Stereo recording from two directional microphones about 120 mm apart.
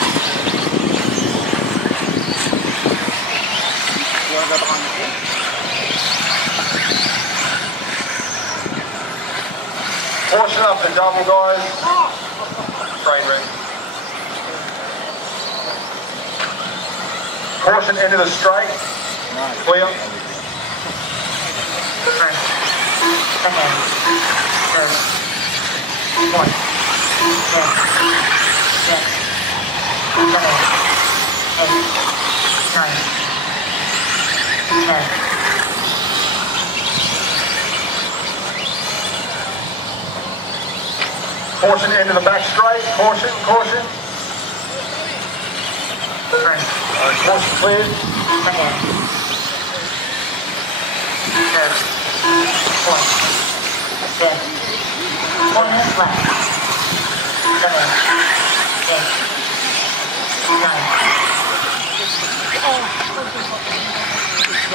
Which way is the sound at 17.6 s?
30° left (ahead or behind).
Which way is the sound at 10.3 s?
40° left (ahead or behind).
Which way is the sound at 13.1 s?
50° left (ahead or behind).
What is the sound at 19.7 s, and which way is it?
Speech, 35° left (ahead or behind).